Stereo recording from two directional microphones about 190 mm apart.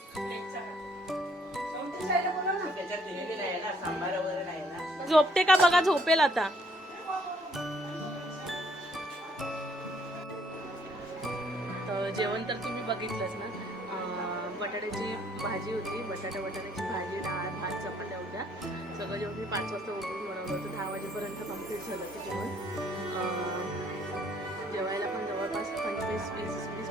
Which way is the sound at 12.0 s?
25° right (ahead or behind).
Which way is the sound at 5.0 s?
Centre (ahead or behind).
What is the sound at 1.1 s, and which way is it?
Music, centre (ahead or behind).